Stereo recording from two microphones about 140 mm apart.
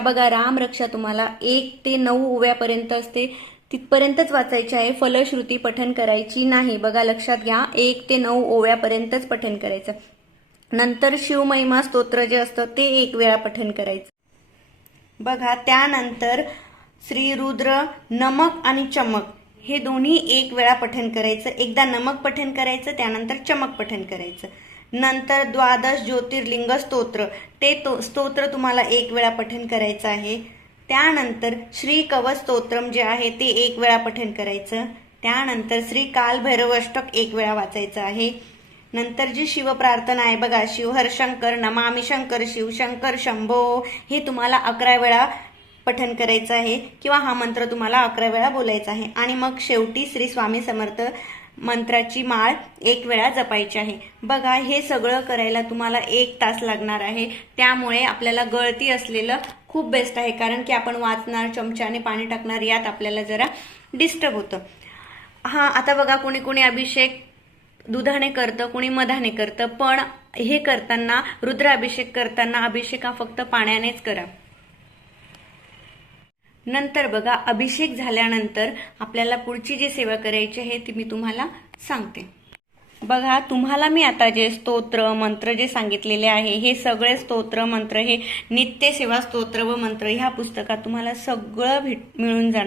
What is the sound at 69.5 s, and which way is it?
A woman's voice, 10° left (ahead or behind).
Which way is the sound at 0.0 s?
30° right (ahead or behind).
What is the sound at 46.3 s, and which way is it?
A woman's voice, 15° left (ahead or behind).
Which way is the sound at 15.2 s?
20° left (ahead or behind).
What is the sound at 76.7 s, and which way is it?
A woman's voice, 10° left (ahead or behind).